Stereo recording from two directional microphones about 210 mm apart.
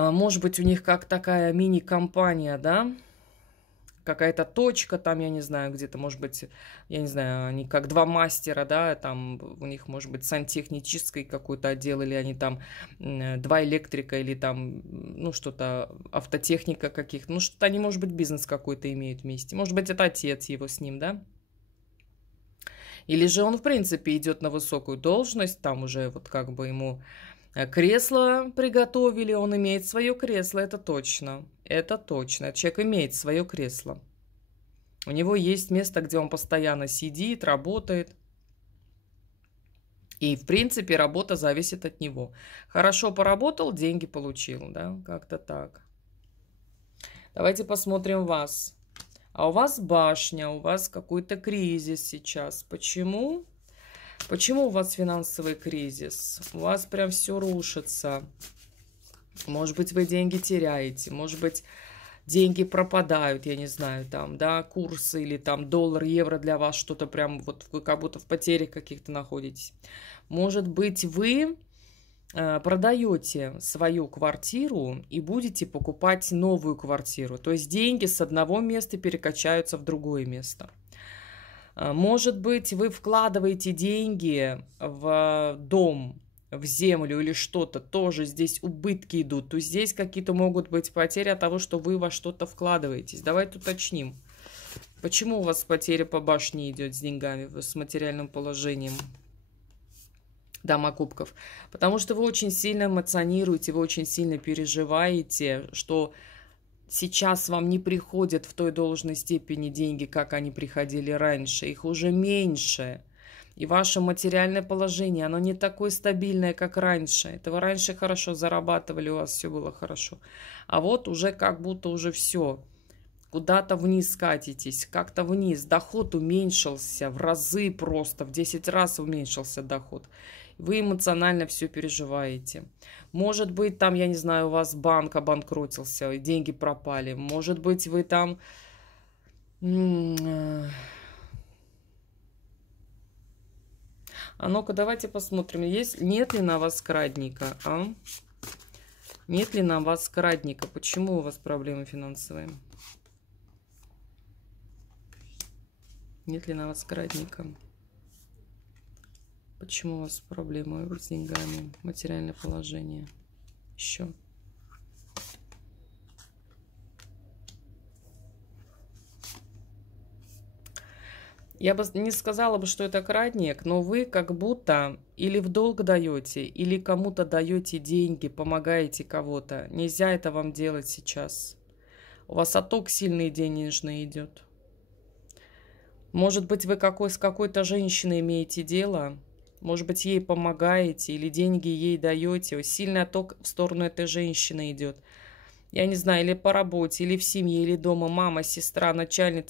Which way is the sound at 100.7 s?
35° left (ahead or behind).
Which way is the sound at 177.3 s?
40° left (ahead or behind).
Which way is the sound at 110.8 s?
40° left (ahead or behind).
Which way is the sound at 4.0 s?
40° left (ahead or behind).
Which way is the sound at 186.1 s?
40° left (ahead or behind).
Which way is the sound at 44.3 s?
40° left (ahead or behind).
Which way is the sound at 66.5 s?
40° left (ahead or behind).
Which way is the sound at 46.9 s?
25° left (ahead or behind).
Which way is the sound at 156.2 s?
40° left (ahead or behind).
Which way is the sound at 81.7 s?
40° left (ahead or behind).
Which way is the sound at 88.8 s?
40° left (ahead or behind).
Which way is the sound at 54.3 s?
35° left (ahead or behind).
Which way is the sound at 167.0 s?
Centre (ahead or behind).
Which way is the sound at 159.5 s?
35° left (ahead or behind).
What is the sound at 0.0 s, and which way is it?
Speech, 40° left (ahead or behind).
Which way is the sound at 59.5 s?
35° left (ahead or behind).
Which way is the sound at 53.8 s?
35° left (ahead or behind).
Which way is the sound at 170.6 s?
35° left (ahead or behind).